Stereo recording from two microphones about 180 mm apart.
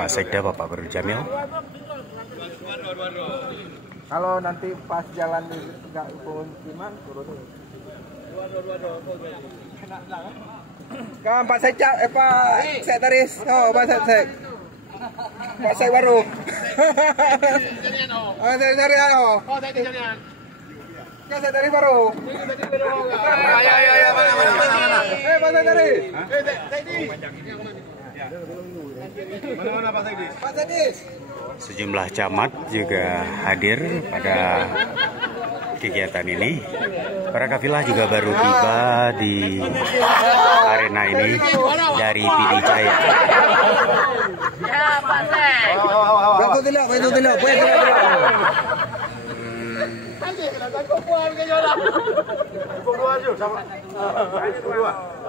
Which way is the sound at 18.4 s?
75° right (ahead or behind).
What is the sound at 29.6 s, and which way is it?
A man's voice, 70° right (ahead or behind).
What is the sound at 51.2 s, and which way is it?
Speech, 25° left (ahead or behind).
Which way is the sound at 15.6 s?
45° right (ahead or behind).